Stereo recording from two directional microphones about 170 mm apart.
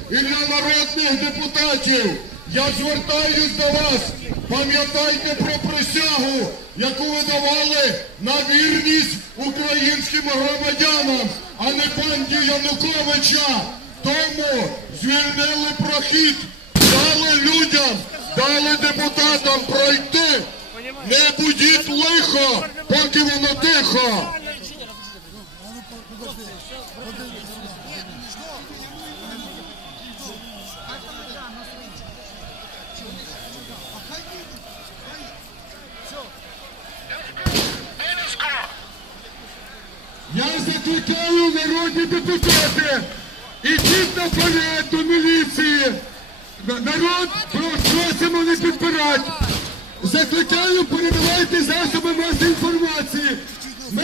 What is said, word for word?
І для народних депутатів я звертаюсь до вас. Пам'ятайте про присягу, яку ви давали на вірність українським громадянам, а не банді Януковича. Тому звільнили прохід, дали людям, дали депутатам пройти. Не будіть лихо, поки воно тихо. Я закликаю, народні депутати, ідіть на парад до міліції. Народ просимо не підпирати. Закликаю, передавайте засоби масової інформації.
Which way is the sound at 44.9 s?
15° left (ahead or behind).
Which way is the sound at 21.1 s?
45° left (ahead or behind).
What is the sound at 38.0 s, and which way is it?
Artillery fire, 35° right (ahead or behind).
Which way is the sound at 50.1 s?
30° left (ahead or behind).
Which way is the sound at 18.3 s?
10° right (ahead or behind).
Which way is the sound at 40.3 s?
45° right (ahead or behind).